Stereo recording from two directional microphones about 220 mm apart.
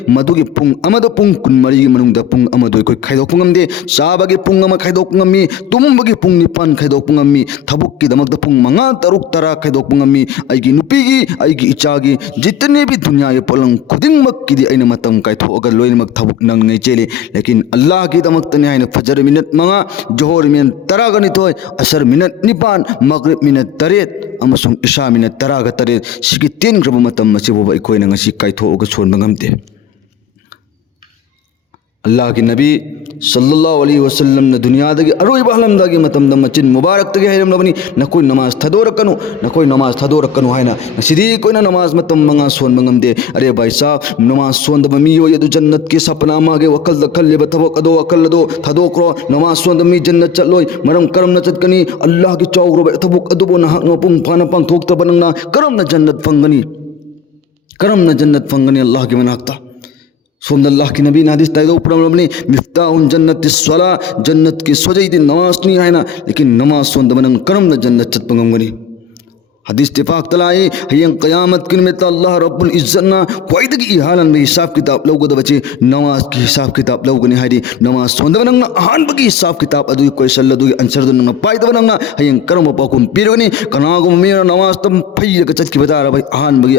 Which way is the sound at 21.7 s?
45° left (ahead or behind).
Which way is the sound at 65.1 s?
50° left (ahead or behind).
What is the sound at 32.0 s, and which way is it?
A man's voice, 45° left (ahead or behind).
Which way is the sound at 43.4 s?
45° left (ahead or behind).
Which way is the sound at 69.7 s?
50° left (ahead or behind).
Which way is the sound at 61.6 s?
50° left (ahead or behind).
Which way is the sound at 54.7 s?
30° left (ahead or behind).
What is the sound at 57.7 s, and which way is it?
A man's voice, 40° left (ahead or behind).